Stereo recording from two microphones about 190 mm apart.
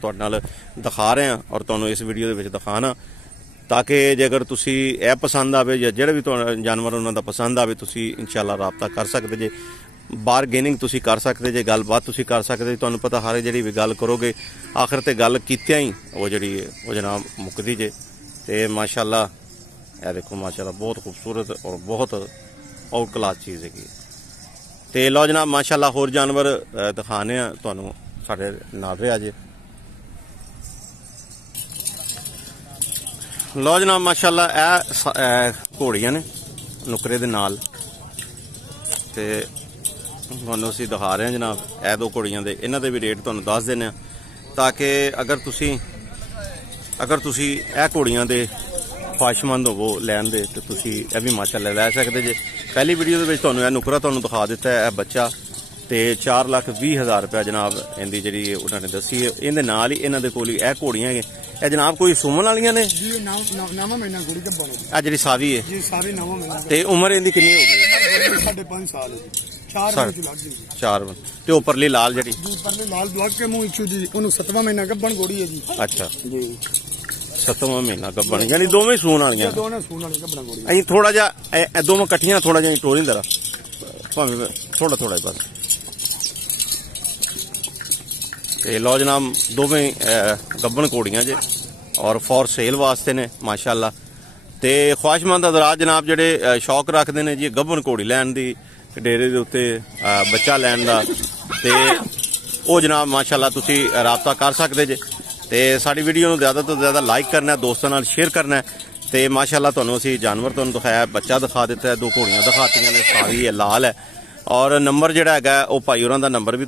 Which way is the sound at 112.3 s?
25° right (ahead or behind).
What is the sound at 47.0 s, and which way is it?
Speech, centre (ahead or behind).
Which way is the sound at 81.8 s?
5° left (ahead or behind).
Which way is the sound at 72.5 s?
20° left (ahead or behind).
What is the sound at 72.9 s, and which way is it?
Speech, 50° left (ahead or behind).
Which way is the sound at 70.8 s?
Centre (ahead or behind).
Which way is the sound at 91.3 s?
55° left (ahead or behind).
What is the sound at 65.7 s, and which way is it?
Speech, 50° left (ahead or behind).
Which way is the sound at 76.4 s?
55° left (ahead or behind).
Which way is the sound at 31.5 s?
50° left (ahead or behind).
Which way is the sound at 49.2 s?
10° left (ahead or behind).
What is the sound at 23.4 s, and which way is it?
Speech, 5° left (ahead or behind).